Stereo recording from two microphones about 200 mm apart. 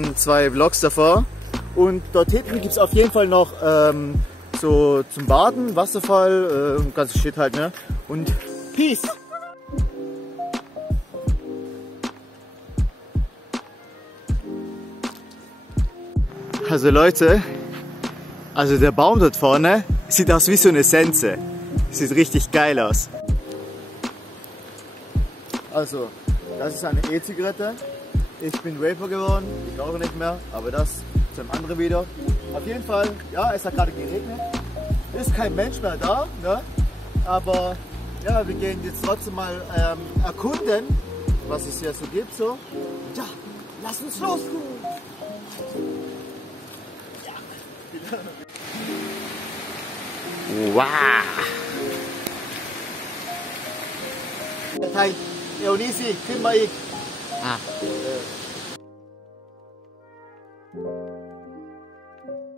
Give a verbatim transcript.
zwei Vlogs davor. Und dort hinten gibt es auf jeden Fall noch ähm, so zum Baden, Wasserfall, äh, ganze Shit halt, ne? Und Peace! Also Leute, also der Baum dort vorne sieht aus wie so eine Sense. Sieht richtig geil aus. Also, das ist eine E-Zigarette. Ich bin Vapor geworden, ich rauche nicht mehr, aber das zu einem anderen Video. Auf jeden Fall, ja, es hat gerade geregnet. Ist kein Mensch mehr da, ne? Aber ja, wir gehen jetzt trotzdem mal ähm, erkunden, was es hier so gibt. So. Ja, lass uns los! Wow! Thầy, điềuนี้สิขึ้นมาอีกอ่ะ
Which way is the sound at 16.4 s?
Centre (ahead or behind).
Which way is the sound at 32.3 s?
Centre (ahead or behind).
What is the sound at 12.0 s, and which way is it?
Music, centre (ahead or behind).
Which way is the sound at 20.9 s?
Centre (ahead or behind).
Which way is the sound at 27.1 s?
10° left (ahead or behind).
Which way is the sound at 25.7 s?
10° left (ahead or behind).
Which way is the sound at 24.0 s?
Centre (ahead or behind).